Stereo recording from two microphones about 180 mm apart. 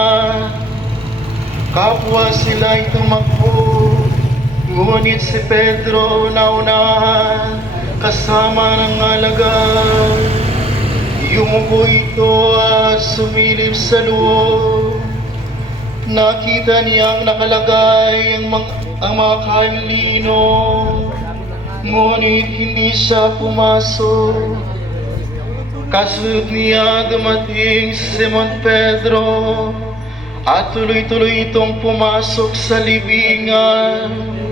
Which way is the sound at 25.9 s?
10° right (ahead or behind).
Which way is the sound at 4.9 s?
15° right (ahead or behind).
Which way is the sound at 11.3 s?
15° right (ahead or behind).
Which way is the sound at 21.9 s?
35° right (ahead or behind).